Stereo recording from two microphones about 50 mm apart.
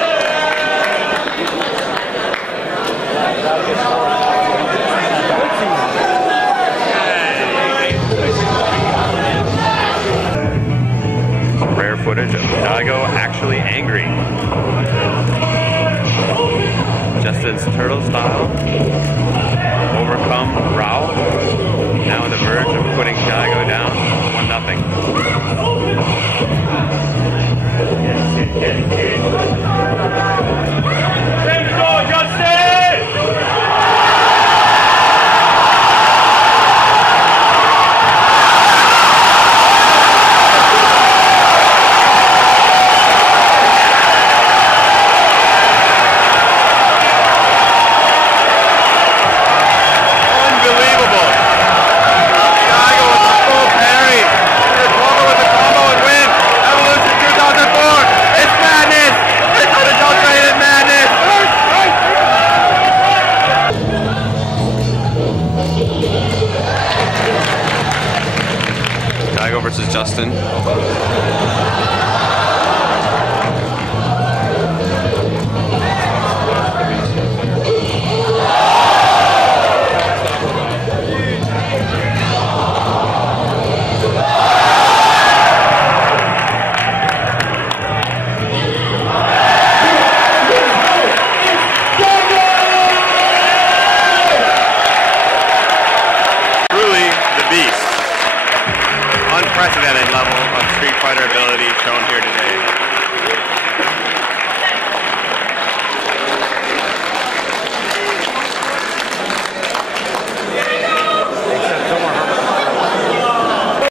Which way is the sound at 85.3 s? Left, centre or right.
Left.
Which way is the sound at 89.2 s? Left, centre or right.
Left.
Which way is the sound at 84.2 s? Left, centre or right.
Centre.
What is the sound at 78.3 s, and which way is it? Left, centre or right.
Crowd, centre.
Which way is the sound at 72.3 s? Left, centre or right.
Centre.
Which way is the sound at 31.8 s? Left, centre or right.
Left.